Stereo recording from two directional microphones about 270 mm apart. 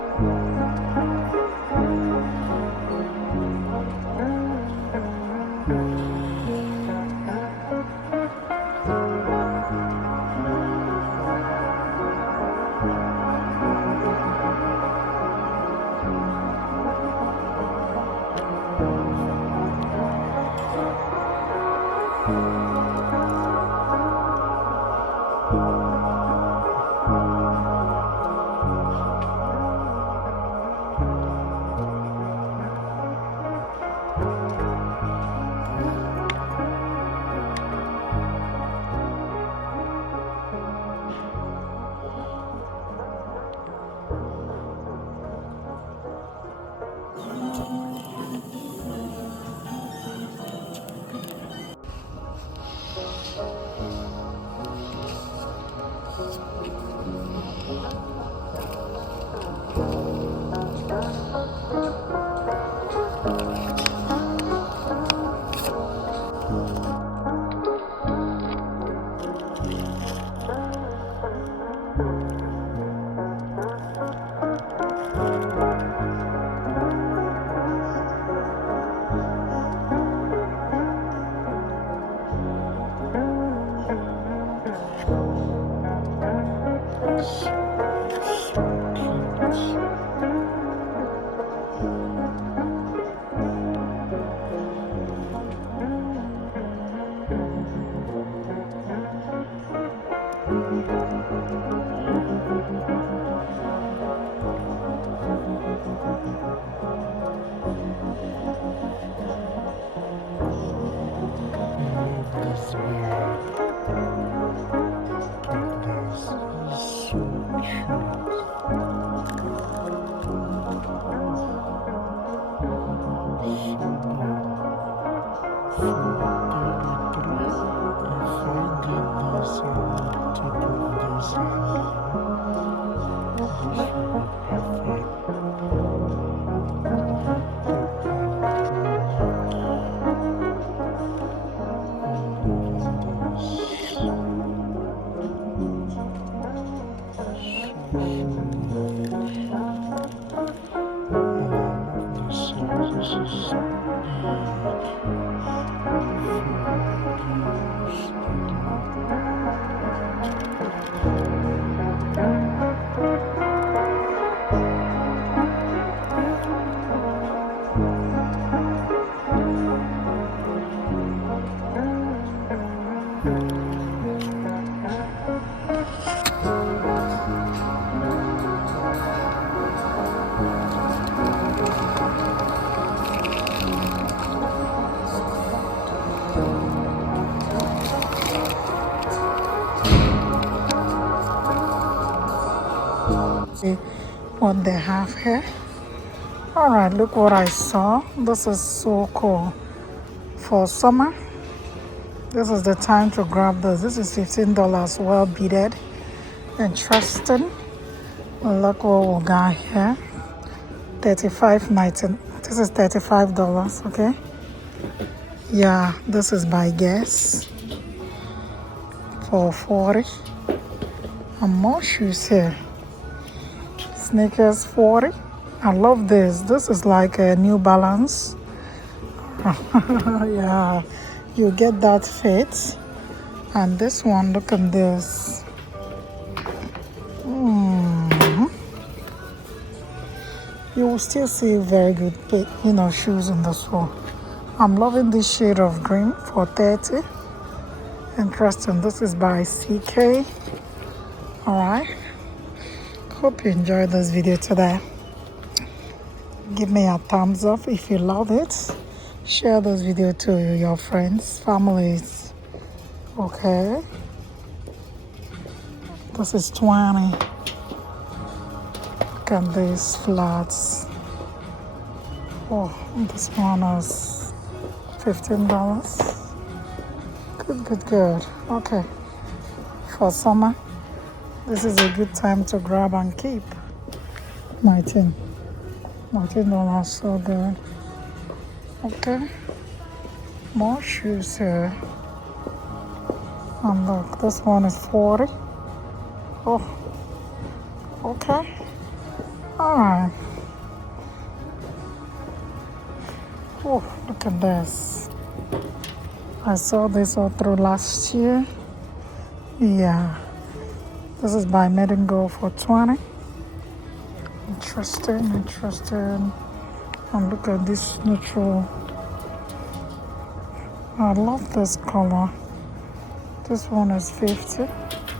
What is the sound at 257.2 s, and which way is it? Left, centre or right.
Speech, centre.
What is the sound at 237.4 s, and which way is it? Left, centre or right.
Roaring cats, centre.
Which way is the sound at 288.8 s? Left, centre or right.
Centre.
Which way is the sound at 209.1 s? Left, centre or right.
Centre.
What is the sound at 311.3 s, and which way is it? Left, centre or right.
A woman's voice, centre.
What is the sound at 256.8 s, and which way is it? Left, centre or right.
Speech, centre.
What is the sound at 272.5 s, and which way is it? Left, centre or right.
Speech, centre.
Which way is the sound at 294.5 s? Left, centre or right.
Centre.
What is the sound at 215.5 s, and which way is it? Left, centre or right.
Speech, centre.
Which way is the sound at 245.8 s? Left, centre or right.
Centre.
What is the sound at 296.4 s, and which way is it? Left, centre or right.
Speech, centre.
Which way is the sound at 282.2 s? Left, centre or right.
Centre.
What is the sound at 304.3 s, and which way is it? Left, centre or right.
Speech, centre.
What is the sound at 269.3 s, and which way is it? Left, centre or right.
Speech, centre.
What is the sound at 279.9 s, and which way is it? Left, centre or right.
A woman's voice, centre.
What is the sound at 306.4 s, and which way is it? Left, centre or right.
A woman's voice, centre.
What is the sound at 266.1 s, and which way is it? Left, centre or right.
Speech, centre.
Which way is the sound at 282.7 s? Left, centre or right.
Centre.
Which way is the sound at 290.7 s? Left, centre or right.
Centre.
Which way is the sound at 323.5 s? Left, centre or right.
Centre.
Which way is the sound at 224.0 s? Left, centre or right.
Centre.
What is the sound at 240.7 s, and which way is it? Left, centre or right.
Speech, centre.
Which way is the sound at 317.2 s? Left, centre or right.
Centre.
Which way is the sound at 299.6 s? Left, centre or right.
Centre.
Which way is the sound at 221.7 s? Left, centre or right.
Centre.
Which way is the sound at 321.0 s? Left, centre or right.
Centre.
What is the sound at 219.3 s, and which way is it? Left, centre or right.
Speech, centre.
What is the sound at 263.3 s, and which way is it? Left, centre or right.
Speech, centre.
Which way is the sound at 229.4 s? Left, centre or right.
Centre.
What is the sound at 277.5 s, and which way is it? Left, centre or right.
Speech, centre.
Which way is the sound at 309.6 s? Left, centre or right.
Centre.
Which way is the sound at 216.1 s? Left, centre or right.
Centre.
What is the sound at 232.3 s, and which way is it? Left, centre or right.
A woman's voice, right.